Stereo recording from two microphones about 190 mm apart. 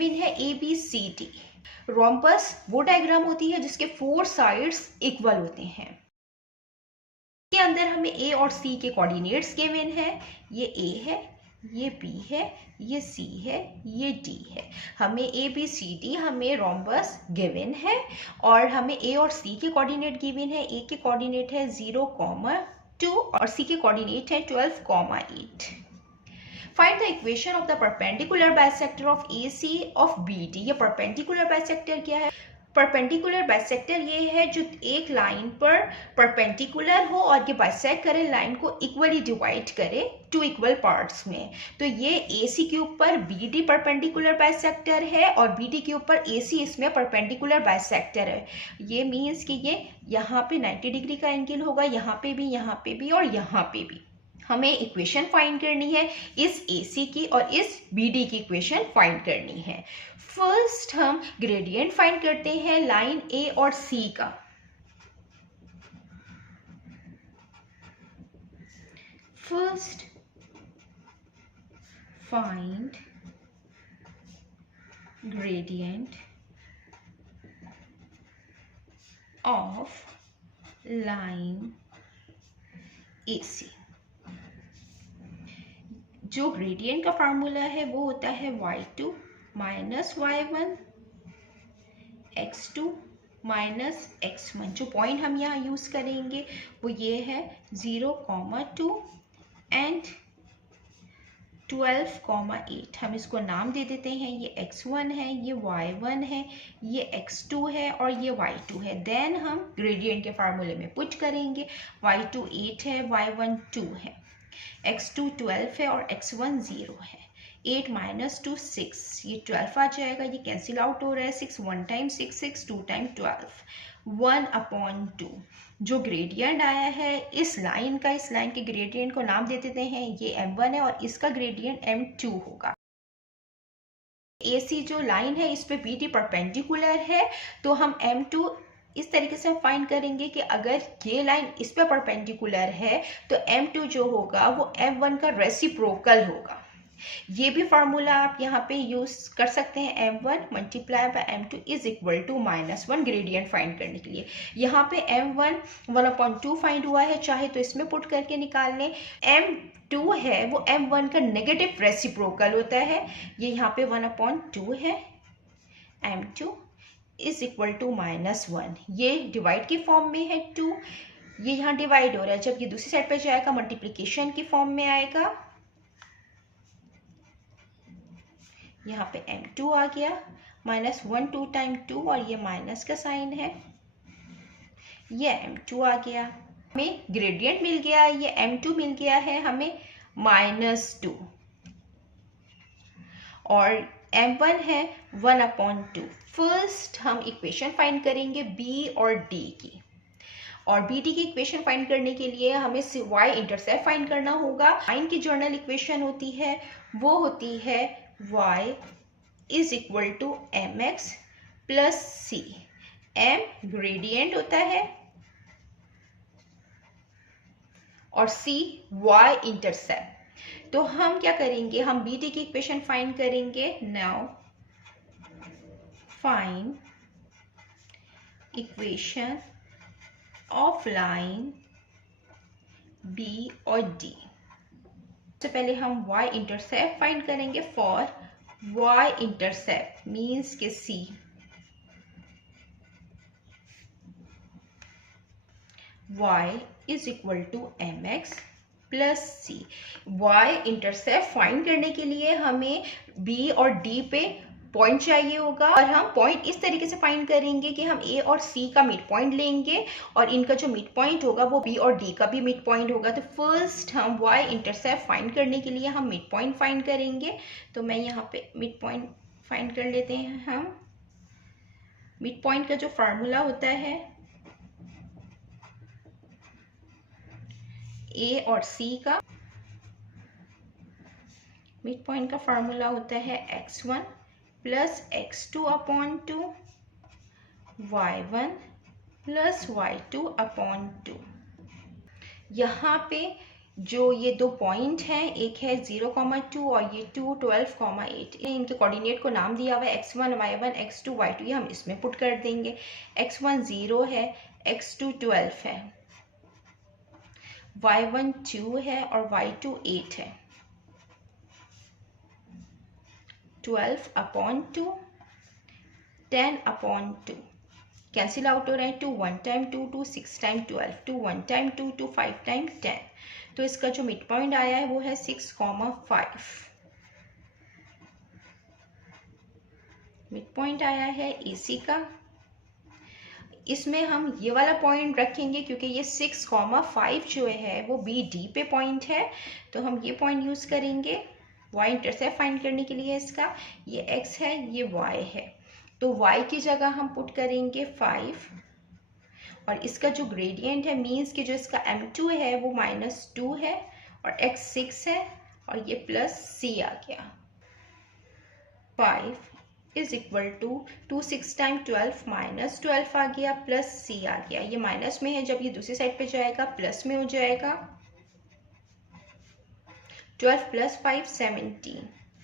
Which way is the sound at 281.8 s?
55° right (ahead or behind).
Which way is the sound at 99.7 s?
60° right (ahead or behind).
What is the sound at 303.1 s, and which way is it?
A woman's voice, 50° right (ahead or behind).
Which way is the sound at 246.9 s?
50° right (ahead or behind).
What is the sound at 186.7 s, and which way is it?
A woman's voice, 50° right (ahead or behind).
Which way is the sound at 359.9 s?
45° right (ahead or behind).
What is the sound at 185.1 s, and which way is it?
A woman's voice, 45° right (ahead or behind).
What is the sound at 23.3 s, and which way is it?
A woman's voice, 50° right (ahead or behind).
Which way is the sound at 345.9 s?
50° right (ahead or behind).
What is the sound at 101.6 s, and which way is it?
Speech, 55° right (ahead or behind).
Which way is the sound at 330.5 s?
50° right (ahead or behind).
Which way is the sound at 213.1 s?
45° right (ahead or behind).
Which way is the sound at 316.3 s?
45° right (ahead or behind).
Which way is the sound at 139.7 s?
50° right (ahead or behind).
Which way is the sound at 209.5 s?
40° right (ahead or behind).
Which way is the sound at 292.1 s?
50° right (ahead or behind).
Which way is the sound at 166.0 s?
45° right (ahead or behind).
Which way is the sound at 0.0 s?
50° right (ahead or behind).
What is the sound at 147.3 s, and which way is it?
A woman's voice, 50° right (ahead or behind).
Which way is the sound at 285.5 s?
50° right (ahead or behind).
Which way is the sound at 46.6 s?
45° right (ahead or behind).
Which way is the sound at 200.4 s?
50° right (ahead or behind).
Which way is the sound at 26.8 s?
50° right (ahead or behind).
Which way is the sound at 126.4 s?
55° right (ahead or behind).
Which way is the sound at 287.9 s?
50° right (ahead or behind).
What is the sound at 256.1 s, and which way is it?
A woman's voice, 45° right (ahead or behind).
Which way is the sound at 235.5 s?
50° right (ahead or behind).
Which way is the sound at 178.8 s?
45° right (ahead or behind).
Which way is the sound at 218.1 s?
50° right (ahead or behind).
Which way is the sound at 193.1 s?
50° right (ahead or behind).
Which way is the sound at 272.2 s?
60° right (ahead or behind).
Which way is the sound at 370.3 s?
45° right (ahead or behind).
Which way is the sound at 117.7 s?
55° right (ahead or behind).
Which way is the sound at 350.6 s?
45° right (ahead or behind).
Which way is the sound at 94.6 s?
60° right (ahead or behind).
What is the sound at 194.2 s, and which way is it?
A woman's voice, 45° right (ahead or behind).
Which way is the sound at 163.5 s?
45° right (ahead or behind).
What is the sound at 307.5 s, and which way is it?
A woman's voice, 50° right (ahead or behind).